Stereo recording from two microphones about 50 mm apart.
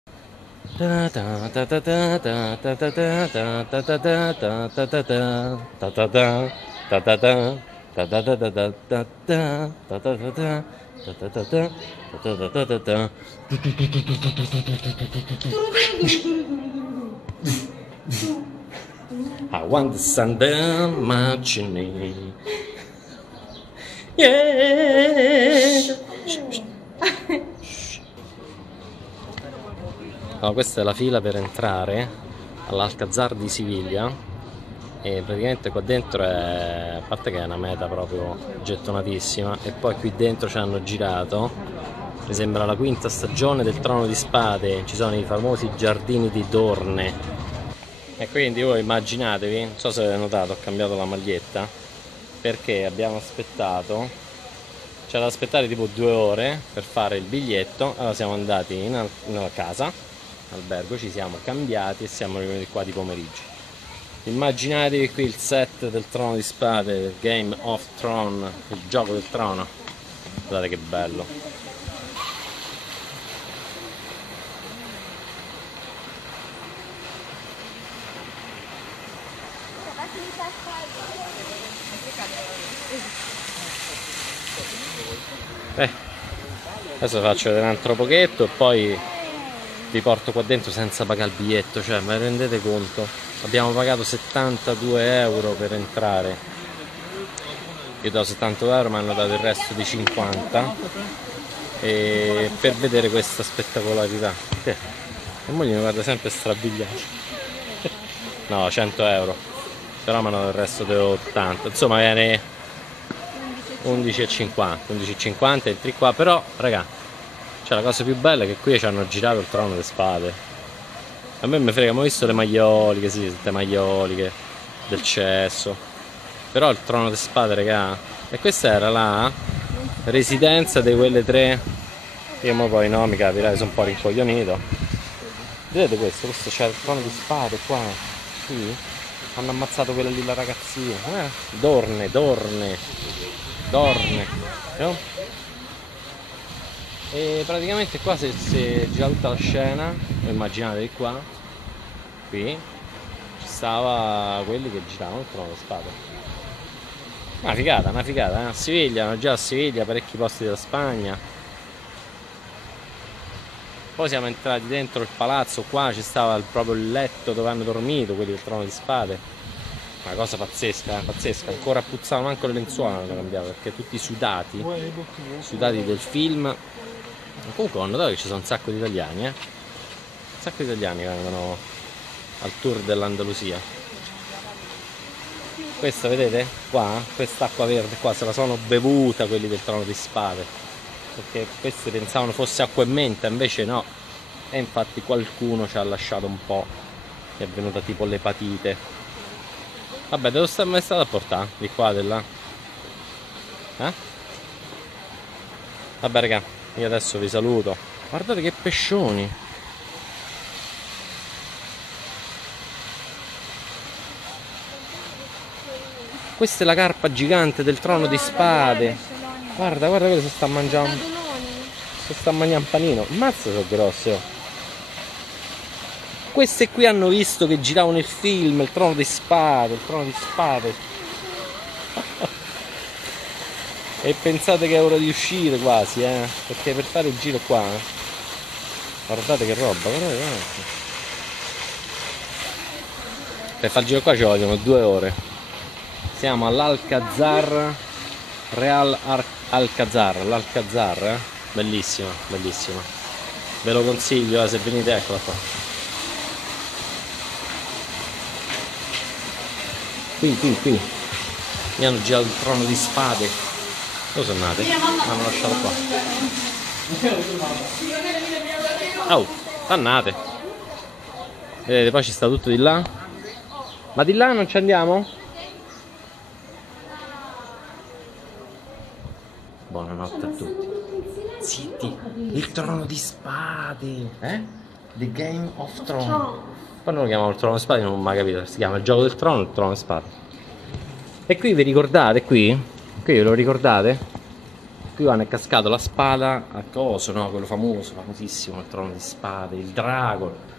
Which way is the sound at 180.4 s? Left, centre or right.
Centre.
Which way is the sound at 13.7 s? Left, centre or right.
Centre.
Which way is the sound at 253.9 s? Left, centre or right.
Centre.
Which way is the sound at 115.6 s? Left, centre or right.
Centre.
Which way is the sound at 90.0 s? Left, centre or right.
Centre.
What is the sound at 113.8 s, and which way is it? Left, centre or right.
Speech, centre.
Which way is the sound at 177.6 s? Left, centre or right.
Centre.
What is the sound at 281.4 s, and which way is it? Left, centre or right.
A woman's voice, centre.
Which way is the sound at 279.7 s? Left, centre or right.
Centre.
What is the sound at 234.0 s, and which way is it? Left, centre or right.
Speech, centre.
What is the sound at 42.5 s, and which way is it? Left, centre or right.
Speech, centre.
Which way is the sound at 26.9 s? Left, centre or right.
Centre.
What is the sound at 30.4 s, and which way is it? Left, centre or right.
A man's voice, centre.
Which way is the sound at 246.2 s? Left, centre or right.
Centre.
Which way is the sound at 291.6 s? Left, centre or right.
Centre.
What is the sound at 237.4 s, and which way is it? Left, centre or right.
Speech, centre.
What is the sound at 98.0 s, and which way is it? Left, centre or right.
Speech, centre.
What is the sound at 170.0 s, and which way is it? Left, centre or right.
Speech, centre.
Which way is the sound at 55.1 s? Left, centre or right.
Centre.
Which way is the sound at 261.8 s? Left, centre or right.
Centre.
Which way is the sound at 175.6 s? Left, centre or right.
Centre.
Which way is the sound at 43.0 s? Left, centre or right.
Centre.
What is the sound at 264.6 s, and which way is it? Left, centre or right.
Speech, centre.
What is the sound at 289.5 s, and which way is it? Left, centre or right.
Speech, left.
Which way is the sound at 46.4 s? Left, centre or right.
Centre.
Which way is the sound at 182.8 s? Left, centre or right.
Centre.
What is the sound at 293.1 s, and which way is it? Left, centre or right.
Speech, right.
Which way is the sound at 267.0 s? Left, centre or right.
Centre.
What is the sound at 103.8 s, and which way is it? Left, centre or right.
Speech, centre.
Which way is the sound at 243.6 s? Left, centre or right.
Centre.